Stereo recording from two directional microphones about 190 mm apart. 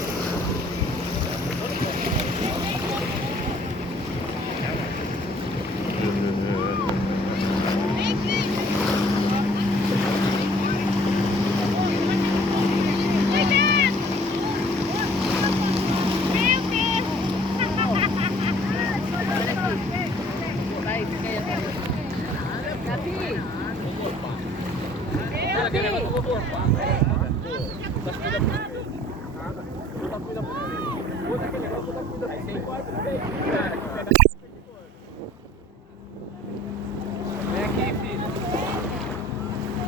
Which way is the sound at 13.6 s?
65° right (ahead or behind).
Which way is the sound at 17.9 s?
30° right (ahead or behind).